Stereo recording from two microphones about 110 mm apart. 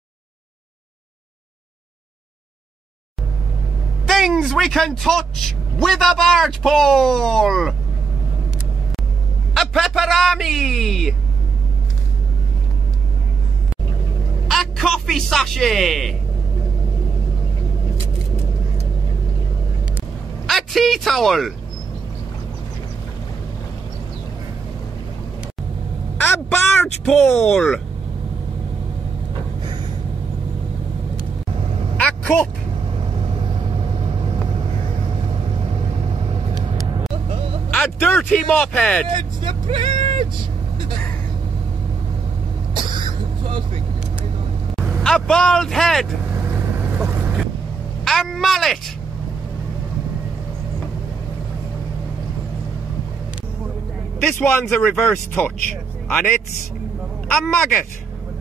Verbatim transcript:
Things we can touch with a barge pole. A pepperami. A coffee sachet. A tea towel. A barge pole. A cup. A dirty moped. It's the bridge. A bald head. A mallet. This one's a reverse touch, and it's a maggot.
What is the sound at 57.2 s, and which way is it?
A man's voice, 10° left (ahead or behind).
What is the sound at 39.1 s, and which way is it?
Speech, 50° right (ahead or behind).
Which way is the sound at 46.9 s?
15° right (ahead or behind).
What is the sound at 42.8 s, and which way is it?
Vehicle, 45° right (ahead or behind).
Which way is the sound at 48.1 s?
Centre (ahead or behind).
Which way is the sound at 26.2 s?
20° left (ahead or behind).